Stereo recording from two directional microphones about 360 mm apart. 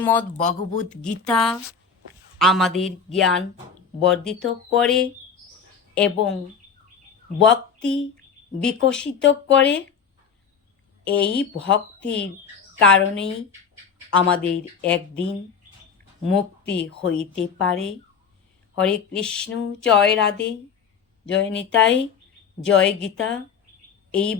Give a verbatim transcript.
শ্রীমদ্ ভগবত গীতা আমাদের জ্ঞান বর্ধিত করে এবং ভক্তি বিকশিত করে। এই ভক্তির কারণেই আমাদের একদিন মুক্তি হইতে পারে। হরে কৃষ্ণ, জয় রাধে, জয় নিতাই, জয় গীতা। এই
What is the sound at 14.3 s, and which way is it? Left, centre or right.
Speech, centre.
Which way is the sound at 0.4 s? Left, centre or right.
Centre.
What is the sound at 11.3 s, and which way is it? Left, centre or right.
Speech, left.